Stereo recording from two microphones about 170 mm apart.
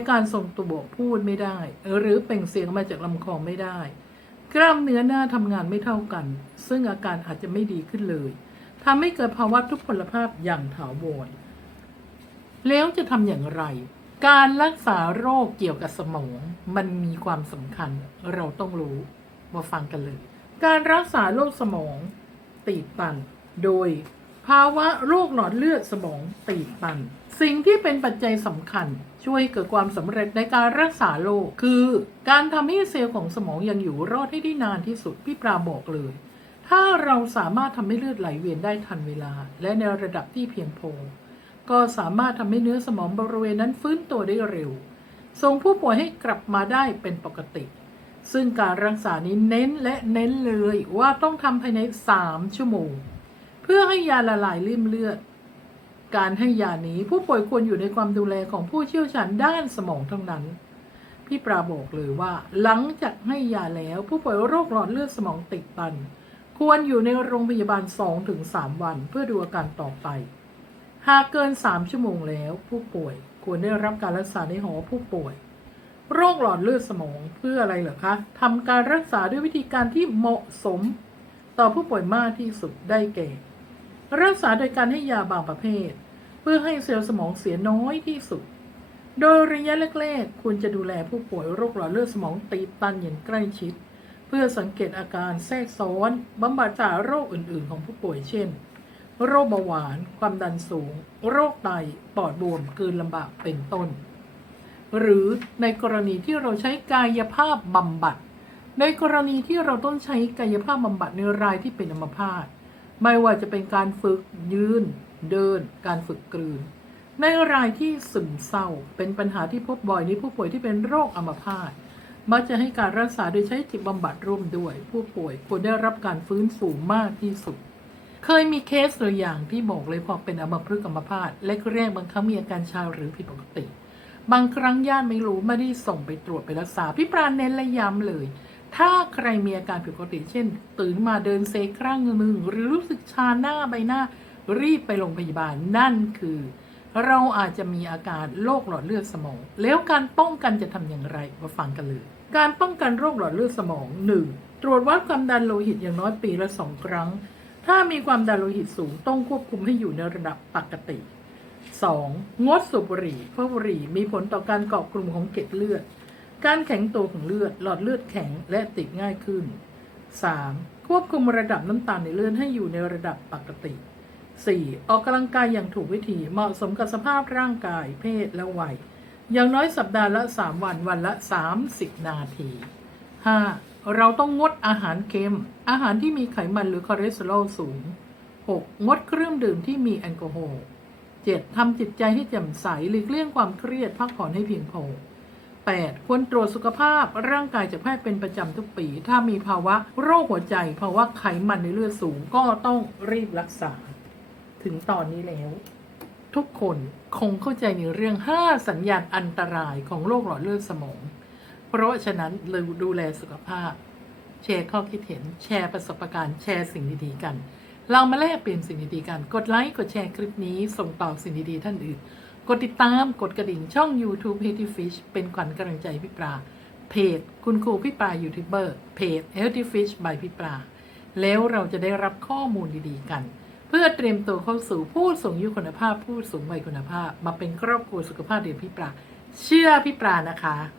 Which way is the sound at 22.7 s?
10° right (ahead or behind).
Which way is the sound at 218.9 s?
5° right (ahead or behind).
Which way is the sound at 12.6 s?
5° right (ahead or behind).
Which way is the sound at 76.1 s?
10° right (ahead or behind).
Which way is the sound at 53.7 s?
10° right (ahead or behind).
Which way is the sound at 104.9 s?
5° right (ahead or behind).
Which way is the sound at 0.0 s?
5° right (ahead or behind).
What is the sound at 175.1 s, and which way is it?
Speech, 10° right (ahead or behind).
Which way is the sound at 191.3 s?
5° right (ahead or behind).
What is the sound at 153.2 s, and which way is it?
Speech, 10° right (ahead or behind).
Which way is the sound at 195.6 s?
5° right (ahead or behind).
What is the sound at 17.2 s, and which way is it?
A woman's voice, 5° right (ahead or behind).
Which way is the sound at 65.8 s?
10° right (ahead or behind).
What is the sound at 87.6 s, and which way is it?
A woman's voice, 10° right (ahead or behind).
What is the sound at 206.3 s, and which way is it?
Speech, 5° right (ahead or behind).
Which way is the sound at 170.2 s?
5° right (ahead or behind).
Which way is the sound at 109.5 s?
15° right (ahead or behind).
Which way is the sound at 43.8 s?
5° right (ahead or behind).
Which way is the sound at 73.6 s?
10° right (ahead or behind).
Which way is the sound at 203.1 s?
15° left (ahead or behind).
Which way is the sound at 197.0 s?
5° right (ahead or behind).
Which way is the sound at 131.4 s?
5° right (ahead or behind).